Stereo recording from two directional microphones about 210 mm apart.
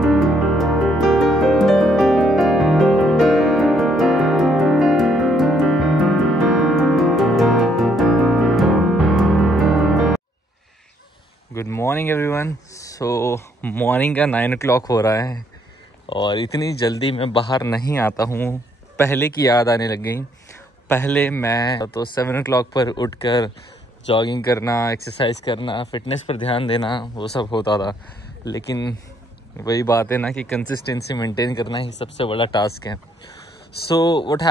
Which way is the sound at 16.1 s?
20° left (ahead or behind).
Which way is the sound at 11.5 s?
15° left (ahead or behind).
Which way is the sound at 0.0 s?
Centre (ahead or behind).